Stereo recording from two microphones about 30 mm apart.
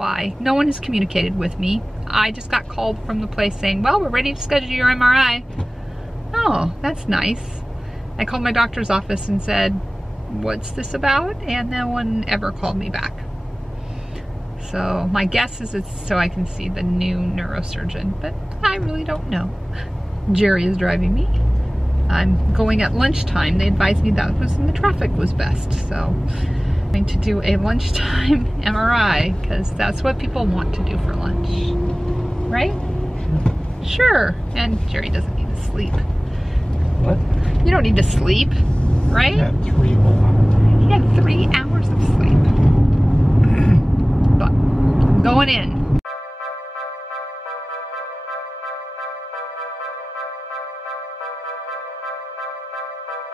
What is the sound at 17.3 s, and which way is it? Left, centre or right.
Speech, centre.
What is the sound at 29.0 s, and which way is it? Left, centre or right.
Speech, centre.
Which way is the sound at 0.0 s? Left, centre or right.
Centre.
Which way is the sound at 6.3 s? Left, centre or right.
Centre.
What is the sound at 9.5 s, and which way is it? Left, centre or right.
Speech, centre.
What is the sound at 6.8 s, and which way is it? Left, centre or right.
Speech, centre.